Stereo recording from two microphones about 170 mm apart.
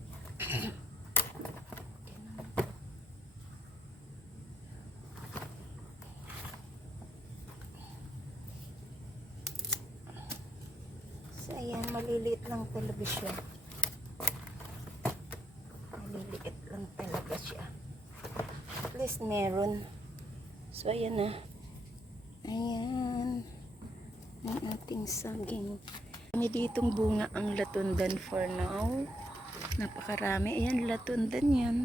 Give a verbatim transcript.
So ayan, maliliit lang talaga siya. Maliliit lang talaga siya. At least meron. So ayan na. Ayan. Ang ating saging. Kami ditong bunga ang latundan for now. Napakarami. Ayan, latundan yan.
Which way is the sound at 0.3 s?
10° right (ahead or behind).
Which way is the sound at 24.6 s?
20° left (ahead or behind).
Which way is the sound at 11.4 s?
20° right (ahead or behind).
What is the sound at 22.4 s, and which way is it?
Female singing, 25° left (ahead or behind).